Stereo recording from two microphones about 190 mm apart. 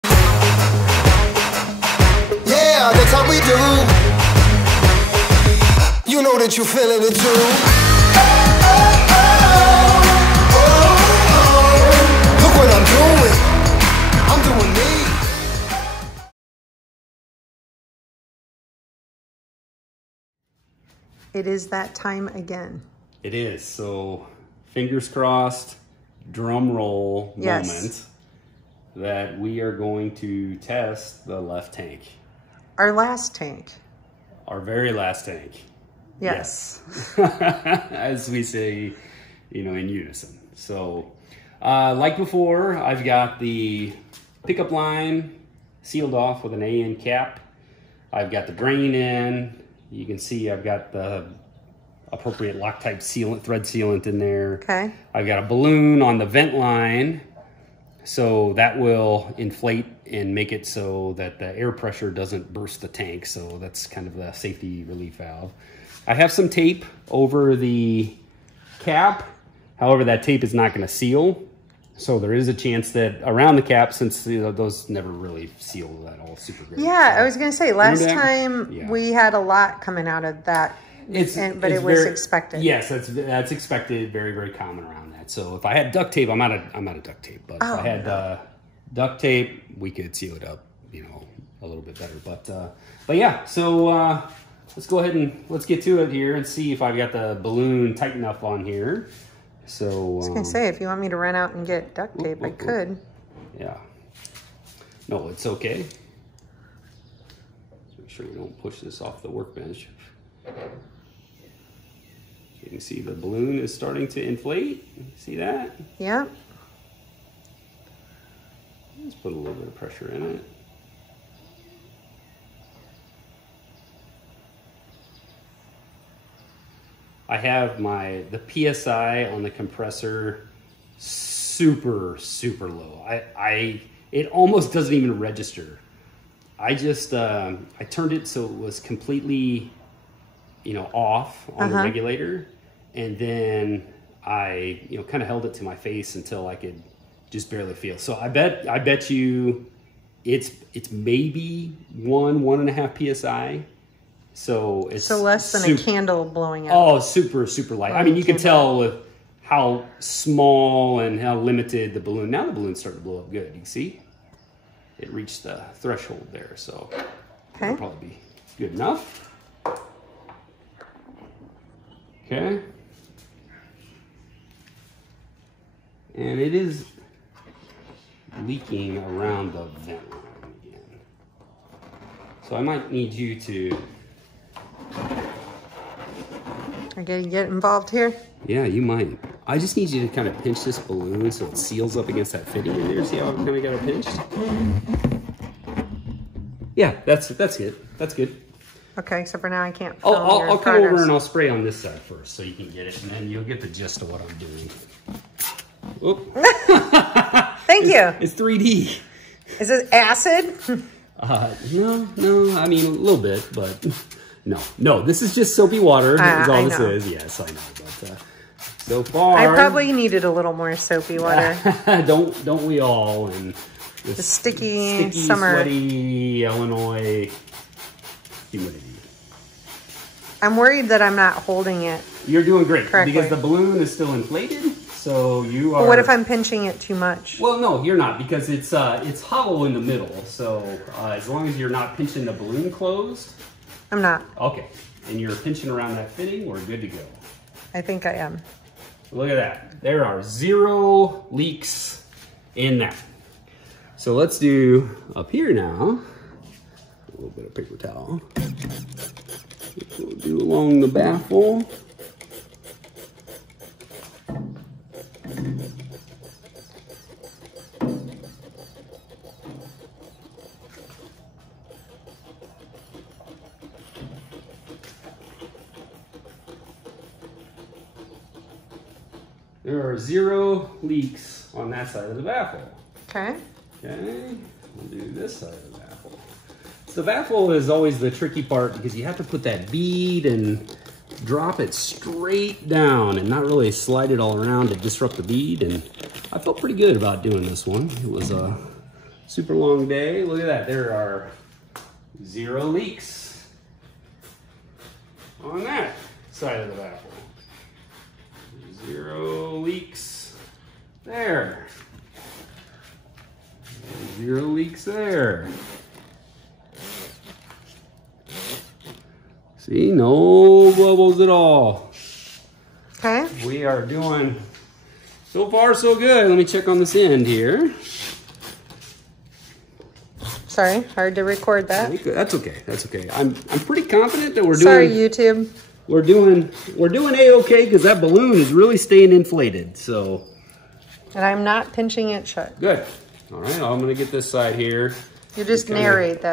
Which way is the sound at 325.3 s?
55° left (ahead or behind).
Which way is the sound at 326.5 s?
25° left (ahead or behind).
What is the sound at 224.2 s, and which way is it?
Speech, 15° left (ahead or behind).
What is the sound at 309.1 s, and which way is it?
Speech, centre (ahead or behind).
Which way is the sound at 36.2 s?
15° left (ahead or behind).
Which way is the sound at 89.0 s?
55° left (ahead or behind).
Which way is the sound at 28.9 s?
35° left (ahead or behind).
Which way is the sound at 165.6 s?
Centre (ahead or behind).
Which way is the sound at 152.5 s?
45° left (ahead or behind).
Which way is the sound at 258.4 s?
Centre (ahead or behind).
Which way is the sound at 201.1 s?
55° left (ahead or behind).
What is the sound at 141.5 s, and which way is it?
A woman's voice, 20° left (ahead or behind).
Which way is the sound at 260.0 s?
30° right (ahead or behind).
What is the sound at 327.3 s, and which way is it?
Speech, 40° left (ahead or behind).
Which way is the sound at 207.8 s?
15° left (ahead or behind).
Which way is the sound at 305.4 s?
5° right (ahead or behind).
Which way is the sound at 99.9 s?
15° left (ahead or behind).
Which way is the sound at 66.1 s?
55° left (ahead or behind).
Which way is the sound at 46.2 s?
55° left (ahead or behind).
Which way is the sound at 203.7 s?
25° right (ahead or behind).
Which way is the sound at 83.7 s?
50° left (ahead or behind).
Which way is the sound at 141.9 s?
Centre (ahead or behind).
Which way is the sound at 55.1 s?
55° left (ahead or behind).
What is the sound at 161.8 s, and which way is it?
Speech, 45° left (ahead or behind).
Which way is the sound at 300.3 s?
25° right (ahead or behind).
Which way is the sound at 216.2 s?
5° left (ahead or behind).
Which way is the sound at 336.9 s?
40° left (ahead or behind).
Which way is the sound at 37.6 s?
55° left (ahead or behind).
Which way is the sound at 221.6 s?
20° right (ahead or behind).